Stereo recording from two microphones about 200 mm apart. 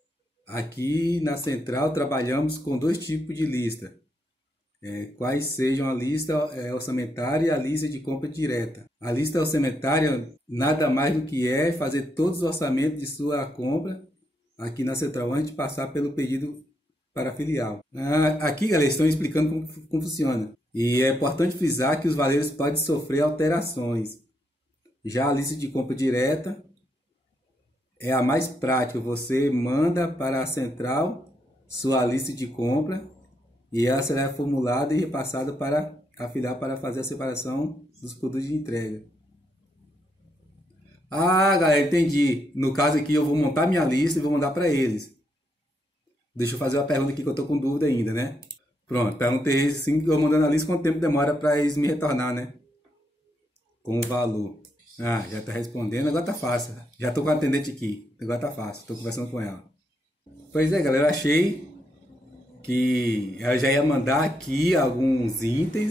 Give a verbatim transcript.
Aqui na central trabalhamos com dois tipos de lista, é, quais sejam a lista é, orçamentária e a lista de compra direta. A lista orçamentária nada mais do que é fazer todos os orçamentos de sua compra aqui na central antes de passar pelo pedido para a filial. Aqui, galera, estão explicando como, como funciona. E é importante frisar que os valores podem sofrer alterações. Já a lista de compra direta é a mais prática. Você manda para a central sua lista de compra e ela será formulada e repassada para a filial para fazer a separação dos produtos de entrega. Ah, galera, entendi. No caso aqui eu vou montar minha lista e vou mandar para eles. Deixa eu fazer uma pergunta aqui que eu estou com dúvida ainda, né? Pronto, perguntei assim, eu mandando a lista, quanto tempo demora para eles me retornar, né? Com o valor. Ah, já está respondendo, agora tá fácil. Já estou com a atendente aqui, agora tá fácil, estou conversando com ela. Pois é, galera, eu achei que ela já ia mandar aqui alguns itens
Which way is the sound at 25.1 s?
15° left (ahead or behind).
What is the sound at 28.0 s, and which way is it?
Speech, 15° left (ahead or behind).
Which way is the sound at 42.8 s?
15° left (ahead or behind).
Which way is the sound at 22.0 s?
15° left (ahead or behind).